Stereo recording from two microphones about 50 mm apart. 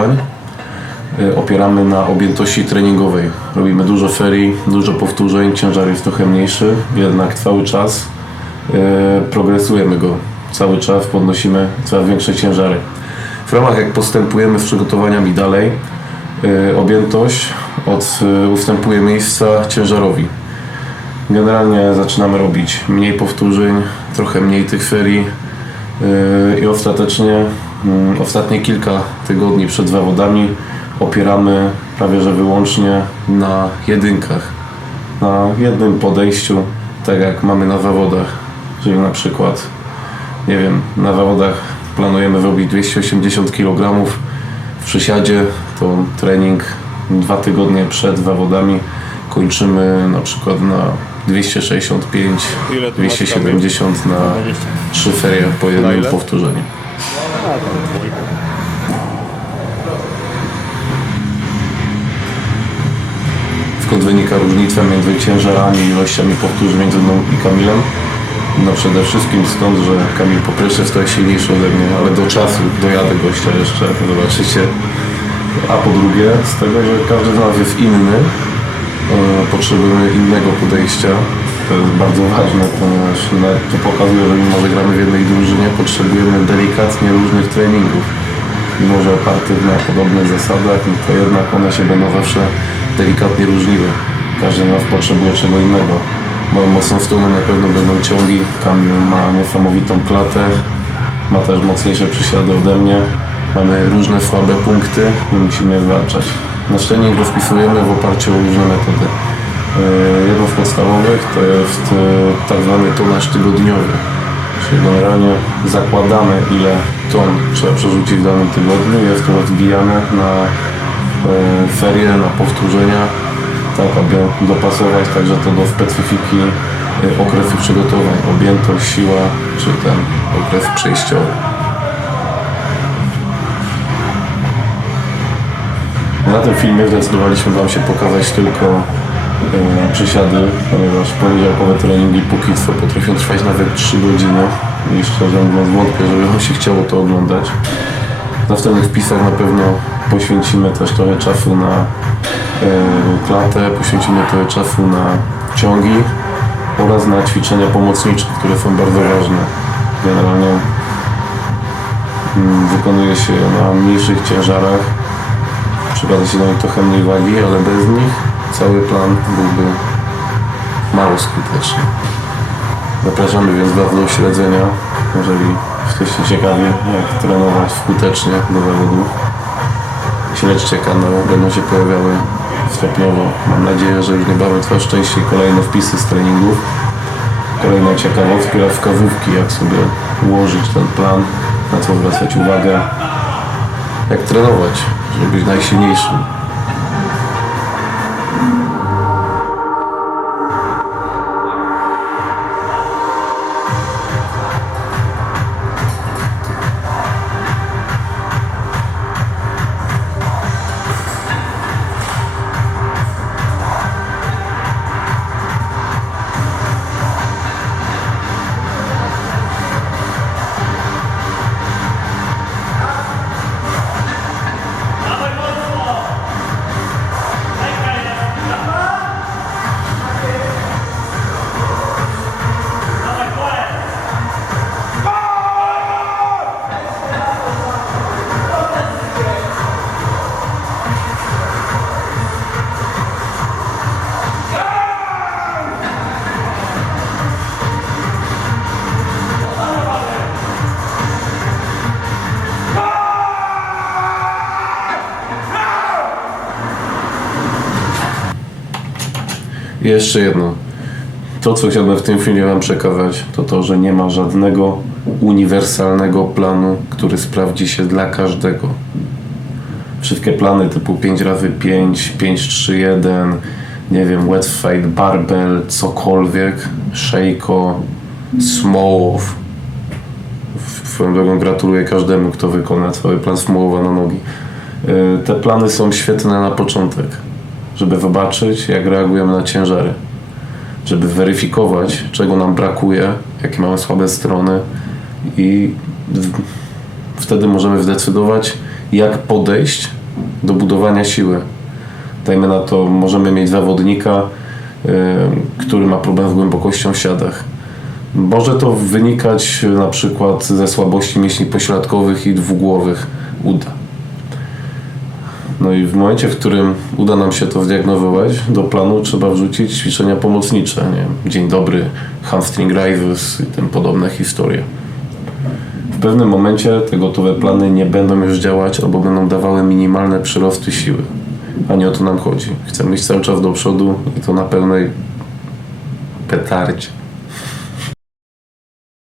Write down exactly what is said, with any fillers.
opieramy na objętości treningowej. Robimy dużo ferii, dużo powtórzeń, ciężar jest trochę mniejszy, jednak cały czas e, progresujemy go. Cały czas podnosimy coraz większe ciężary. W ramach jak postępujemy z przygotowaniami dalej, e, objętość od, e, ustępuje miejsca ciężarowi. Generalnie zaczynamy robić mniej powtórzeń, trochę mniej tych ferii e, i ostatecznie e, ostatnie kilka tygodni przed zawodami opieramy prawie że wyłącznie na jedynkach, na jednym podejściu, tak jak mamy na zawodach, czyli na przykład, nie wiem, na zawodach planujemy zrobić dwieście osiemdziesiąt kilogramów w przysiadzie, to trening dwa tygodnie przed zawodami kończymy na przykład na dwieście sześćdziesiąt pięć, dwieście siedemdziesiąt na trzy ferie po jednym powtórzeniu. Skąd wynika różnica między ciężarami i ilościami powtórzeń między mną i Kamilem? No przede wszystkim stąd, że Kamil po pierwsze jest trochę silniejszy ode mnie, ale do czasu dojadę gościa jeszcze, zobaczycie. A po drugie z tego, że każdy z nas jest inny, potrzebujemy innego podejścia. To jest bardzo ważne, ponieważ to pokazuje, że mimo że gramy w jednej drużynie, potrzebujemy delikatnie różnych treningów. Mimo że opartych na podobnych zasadach, to jednak one się będą zawsze delikatnie różniły. Każdy z nas potrzebuje czego innego. Moją mocną stroną na pewno będą ciągi. Kamil ma niesamowitą klatę, ma też mocniejsze przysiady ode mnie. Mamy różne słabe punkty i musimy je zwalczać. Nasz trening rozpisujemy w oparciu o różne metody. Jedną z podstawowych to jest tak zwany tonaż tygodniowy. Czyli generalnie zakładamy, ile ton trzeba przerzucić w danym tygodniu. Jest to rozbijane na ferie, na powtórzenia, tak aby dopasować także to do specyfiki okresu przygotowań, objętość, siła czy ten okres przejściowy. Na tym filmie zdecydowaliśmy Wam się pokazać tylko e, przysiady, ponieważ poniedziałkowe treningi póki co potrafią trwać nawet trzy godziny i szczerze mówiąc wątpię, żeby Wam się chciało to oglądać. W następnych wpisach na pewno poświęcimy też trochę czasu na e, klatę, poświęcimy trochę czasu na ciągi oraz na ćwiczenia pomocnicze, które są bardzo ważne. Generalnie mm, wykonuje się na mniejszych ciężarach, przykłada się do nich trochę mniej wagi, ale bez nich cały plan byłby mało skuteczny. Zapraszamy więc Was do śledzenia, jeżeli jesteście ciekawi, jak trenować skutecznie do zawodów. Śmierć czeka, no, będą się pojawiały stopniowo. Mam nadzieję, że już niebawem trwa szczęście kolejne wpisy z treningów. Kolejna ciekawostka, wskazówki, jak sobie ułożyć ten plan, na co zwracać uwagę, jak trenować, żeby być najsilniejszym. I jeszcze jedno. To, co chciałbym w tym filmie Wam przekazać, to to, że nie ma żadnego uniwersalnego planu, który sprawdzi się dla każdego. Wszystkie plany typu pięć razy pięć, pięć trzy jeden, nie wiem, wet fight, barbell, cokolwiek, Sheiko, Smołow. Swoją drogą gratuluję każdemu, kto wykona cały plan Smołowa na nogi. Te plany są świetne na początek, żeby zobaczyć, jak reagujemy na ciężary, żeby weryfikować, czego nam brakuje, jakie mamy słabe strony i wtedy możemy zdecydować, jak podejść do budowania siły. Dajmy na to, możemy mieć zawodnika, yy, który ma problem z głębokością w siadach. Może to wynikać na przykład ze słabości mięśni pośladkowych i dwugłowych uda. No i w momencie, w którym uda nam się to zdiagnozować, do planu trzeba wrzucić ćwiczenia pomocnicze, nie wiem, dzień dobry, hamstring raises i tym podobne historie. W pewnym momencie te gotowe plany nie będą już działać albo będą dawały minimalne przyrosty siły. A nie o to nam chodzi. Chcemy iść cały czas do przodu i to na pełnej petardzie.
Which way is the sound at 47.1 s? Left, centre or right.
Centre.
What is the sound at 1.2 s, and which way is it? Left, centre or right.
Speech, centre.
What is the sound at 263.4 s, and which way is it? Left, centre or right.
Speech, right.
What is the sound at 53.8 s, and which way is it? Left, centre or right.
Speech, right.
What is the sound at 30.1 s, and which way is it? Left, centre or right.
Speech, centre.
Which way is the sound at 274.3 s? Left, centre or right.
Centre.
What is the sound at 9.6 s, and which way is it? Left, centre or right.
Speech, centre.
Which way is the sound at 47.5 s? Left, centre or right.
Right.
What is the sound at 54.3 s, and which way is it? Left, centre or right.
Speech, centre.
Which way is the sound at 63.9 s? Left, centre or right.
Centre.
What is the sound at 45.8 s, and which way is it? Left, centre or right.
Speech, centre.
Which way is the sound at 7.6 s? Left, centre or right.
Centre.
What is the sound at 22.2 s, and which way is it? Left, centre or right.
Speech, centre.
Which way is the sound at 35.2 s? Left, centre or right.
Centre.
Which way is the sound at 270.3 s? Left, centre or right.
Centre.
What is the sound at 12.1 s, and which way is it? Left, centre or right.
Speech, centre.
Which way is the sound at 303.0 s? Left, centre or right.
Centre.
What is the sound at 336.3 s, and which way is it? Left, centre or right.
Speech, centre.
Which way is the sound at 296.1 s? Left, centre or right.
Centre.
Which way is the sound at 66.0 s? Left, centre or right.
Centre.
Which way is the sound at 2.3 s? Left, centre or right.
Centre.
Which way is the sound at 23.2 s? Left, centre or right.
Centre.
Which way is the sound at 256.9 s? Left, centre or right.
Centre.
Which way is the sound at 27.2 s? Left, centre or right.
Right.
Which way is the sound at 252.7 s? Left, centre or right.
Centre.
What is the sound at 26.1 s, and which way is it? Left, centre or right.
Speech, right.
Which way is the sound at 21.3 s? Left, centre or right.
Right.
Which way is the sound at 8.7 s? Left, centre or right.
Centre.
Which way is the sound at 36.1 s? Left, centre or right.
Centre.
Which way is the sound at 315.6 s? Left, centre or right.
Centre.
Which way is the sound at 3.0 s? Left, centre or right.
Centre.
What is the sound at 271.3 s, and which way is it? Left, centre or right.
Speech, centre.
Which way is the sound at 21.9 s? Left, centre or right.
Centre.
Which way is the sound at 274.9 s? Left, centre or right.
Right.